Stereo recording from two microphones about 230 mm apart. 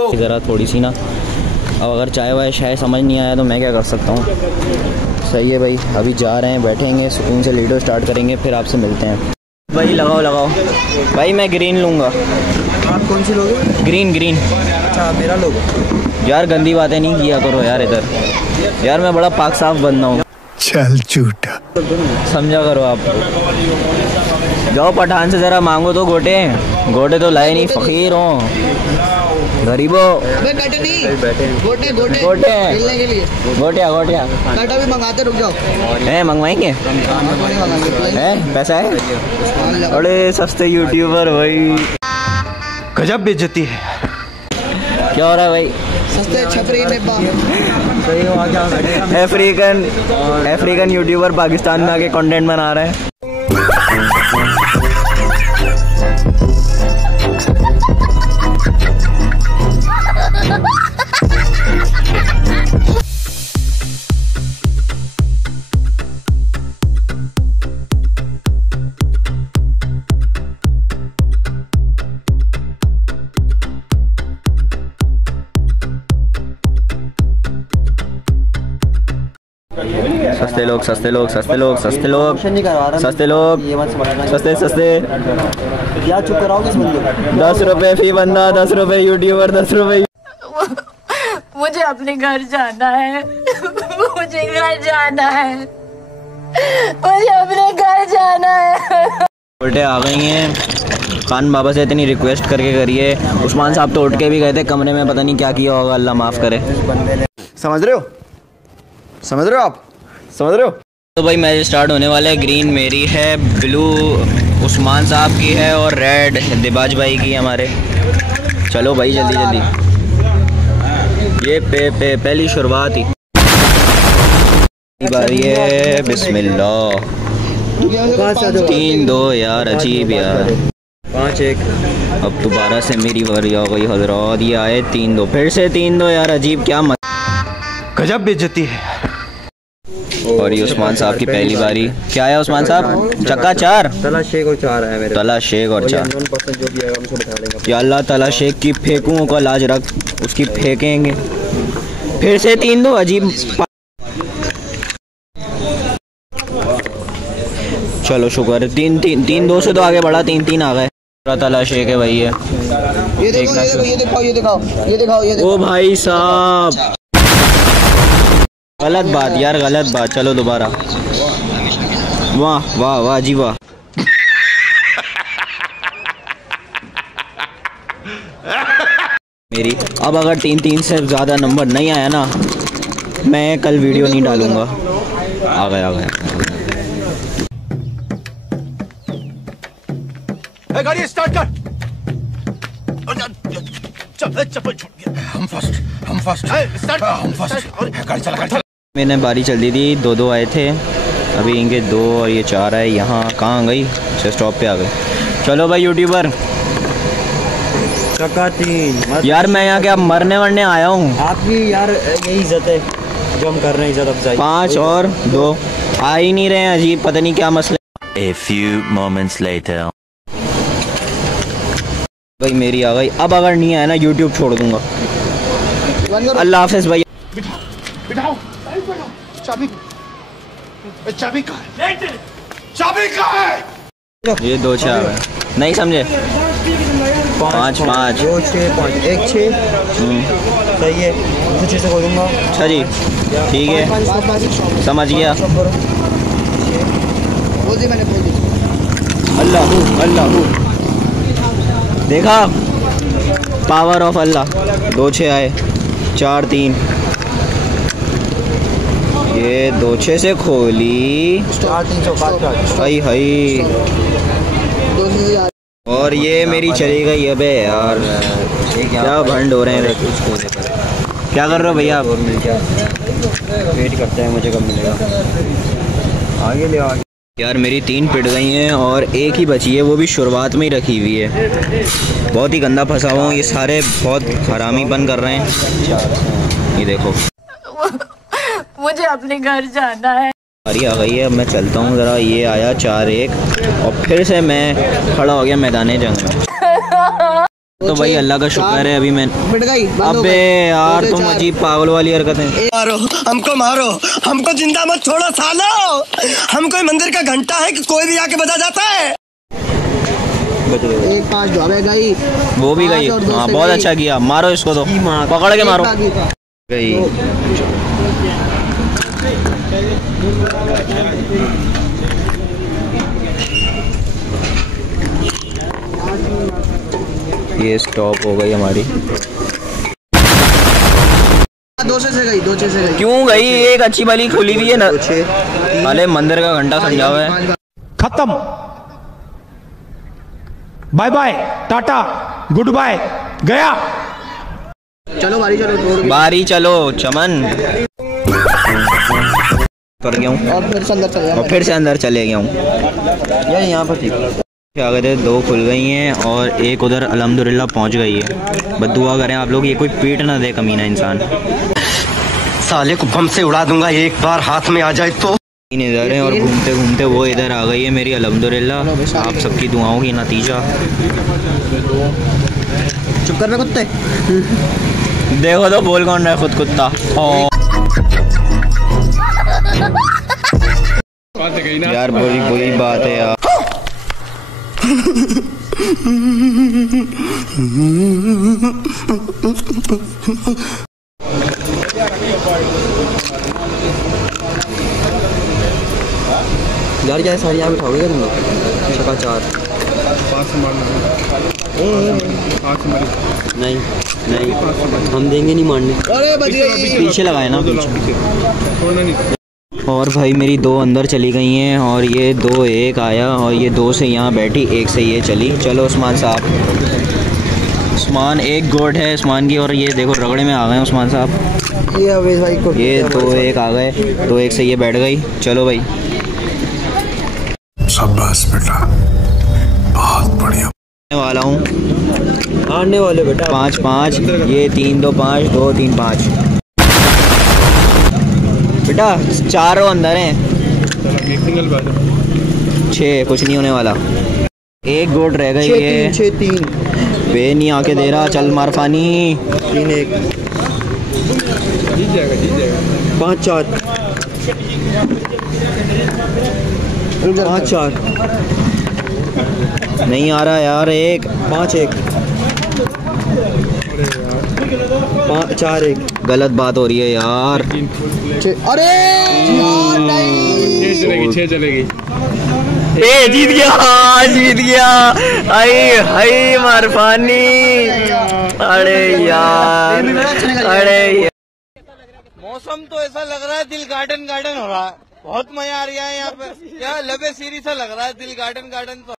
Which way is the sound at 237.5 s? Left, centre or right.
Centre.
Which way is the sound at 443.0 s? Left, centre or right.
Centre.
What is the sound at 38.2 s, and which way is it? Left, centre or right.
Speech, centre.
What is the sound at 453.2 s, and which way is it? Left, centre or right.
Speech, centre.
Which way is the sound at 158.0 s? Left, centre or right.
Centre.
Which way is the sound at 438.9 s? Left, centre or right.
Centre.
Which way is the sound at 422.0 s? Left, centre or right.
Centre.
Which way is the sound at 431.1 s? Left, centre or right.
Centre.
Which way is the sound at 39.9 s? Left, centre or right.
Centre.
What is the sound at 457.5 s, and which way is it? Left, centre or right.
Speech, centre.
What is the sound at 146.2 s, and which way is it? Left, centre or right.
Speech, centre.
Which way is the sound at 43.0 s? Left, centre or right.
Centre.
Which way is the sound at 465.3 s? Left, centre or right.
Centre.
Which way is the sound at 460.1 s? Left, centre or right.
Centre.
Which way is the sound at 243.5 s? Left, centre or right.
Centre.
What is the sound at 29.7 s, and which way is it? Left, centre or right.
Speech, centre.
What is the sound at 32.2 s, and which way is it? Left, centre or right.
A man's voice, centre.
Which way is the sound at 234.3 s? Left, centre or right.
Centre.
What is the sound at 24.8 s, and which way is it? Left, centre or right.
Speech, centre.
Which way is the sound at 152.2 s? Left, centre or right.
Centre.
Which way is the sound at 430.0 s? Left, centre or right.
Centre.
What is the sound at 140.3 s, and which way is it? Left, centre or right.
Speech, centre.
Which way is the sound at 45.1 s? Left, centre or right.
Centre.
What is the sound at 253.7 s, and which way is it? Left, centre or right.
Speech, centre.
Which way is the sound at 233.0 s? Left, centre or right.
Centre.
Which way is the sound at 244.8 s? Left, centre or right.
Centre.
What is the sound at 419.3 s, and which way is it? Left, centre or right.
Speech, centre.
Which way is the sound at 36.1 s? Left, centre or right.
Centre.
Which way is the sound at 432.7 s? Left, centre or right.
Centre.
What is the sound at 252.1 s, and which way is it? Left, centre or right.
Speech, centre.